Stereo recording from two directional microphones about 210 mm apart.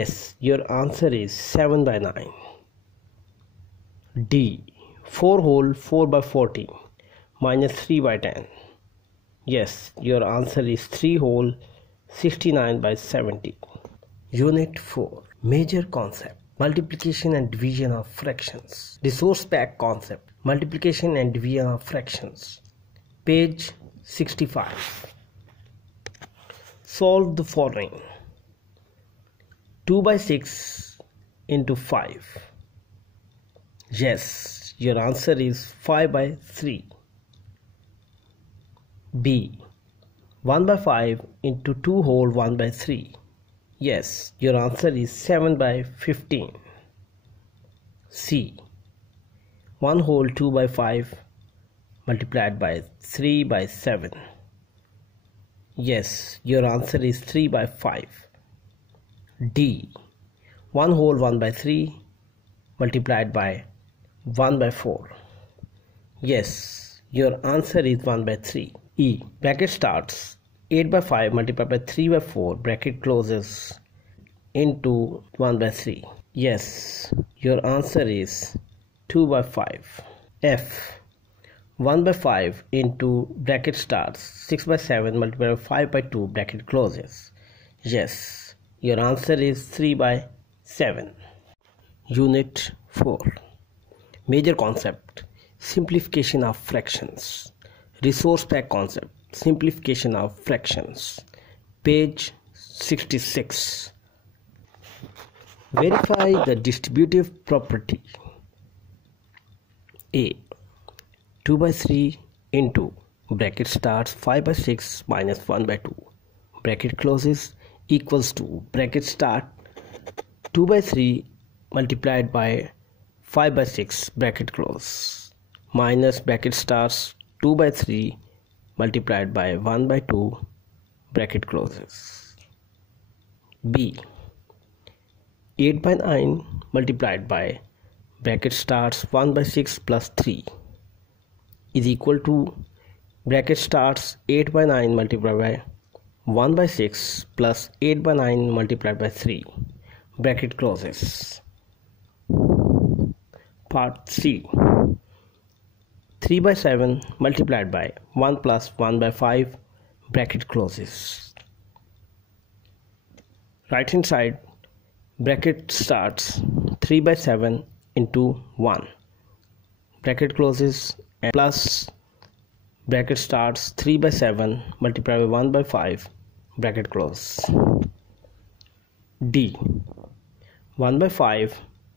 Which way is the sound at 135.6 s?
50° left (ahead or behind).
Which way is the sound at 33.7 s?
45° left (ahead or behind).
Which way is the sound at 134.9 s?
45° left (ahead or behind).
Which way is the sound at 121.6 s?
45° left (ahead or behind).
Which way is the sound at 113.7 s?
50° left (ahead or behind).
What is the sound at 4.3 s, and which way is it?
Speech, 45° left (ahead or behind).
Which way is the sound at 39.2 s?
40° left (ahead or behind).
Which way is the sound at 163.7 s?
50° left (ahead or behind).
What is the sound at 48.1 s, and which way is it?
Speech, 45° left (ahead or behind).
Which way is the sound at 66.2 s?
45° left (ahead or behind).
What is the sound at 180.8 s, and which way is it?
Speech, 50° left (ahead or behind).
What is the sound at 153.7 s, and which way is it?
Speech, 50° left (ahead or behind).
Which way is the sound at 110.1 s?
55° left (ahead or behind).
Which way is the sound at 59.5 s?
45° left (ahead or behind).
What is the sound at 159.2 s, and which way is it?
Speech, 50° left (ahead or behind).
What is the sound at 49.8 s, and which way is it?
Speech, 40° left (ahead or behind).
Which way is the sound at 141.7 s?
50° left (ahead or behind).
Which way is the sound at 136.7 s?
45° left (ahead or behind).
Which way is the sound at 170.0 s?
50° left (ahead or behind).